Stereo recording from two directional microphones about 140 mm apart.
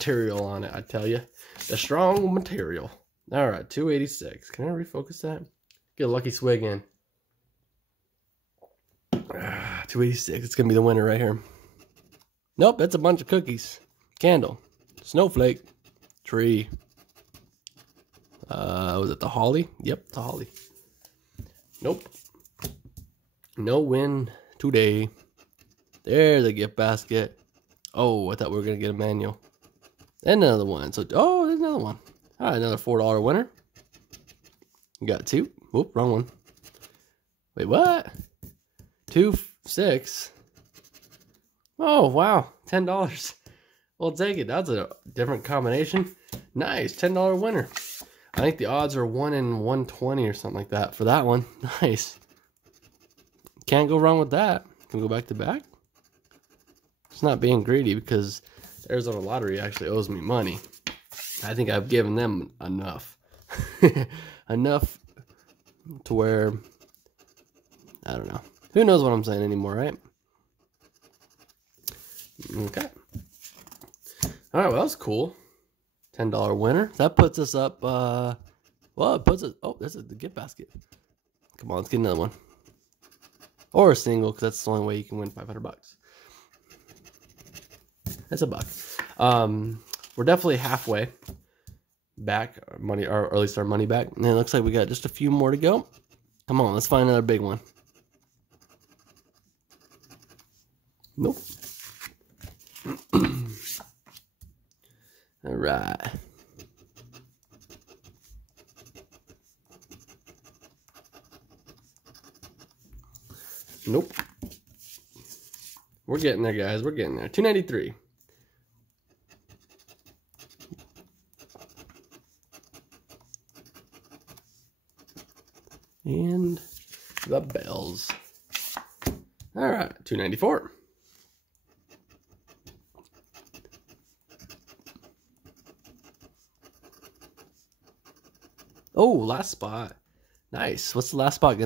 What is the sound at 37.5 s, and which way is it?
Speech, 35° right (ahead or behind).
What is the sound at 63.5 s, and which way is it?
Speech, 25° right (ahead or behind).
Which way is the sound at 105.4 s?
20° right (ahead or behind).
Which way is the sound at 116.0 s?
5° right (ahead or behind).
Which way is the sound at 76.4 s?
30° right (ahead or behind).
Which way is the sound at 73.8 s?
10° right (ahead or behind).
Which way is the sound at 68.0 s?
35° right (ahead or behind).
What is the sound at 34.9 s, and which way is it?
Speech, 35° right (ahead or behind).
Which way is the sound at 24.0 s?
30° right (ahead or behind).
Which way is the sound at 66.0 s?
40° right (ahead or behind).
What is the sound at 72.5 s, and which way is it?
Speech, 15° right (ahead or behind).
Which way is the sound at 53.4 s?
40° right (ahead or behind).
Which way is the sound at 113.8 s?
20° right (ahead or behind).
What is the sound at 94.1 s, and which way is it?
Speech, 45° right (ahead or behind).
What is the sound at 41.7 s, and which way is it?
Speech, 30° right (ahead or behind).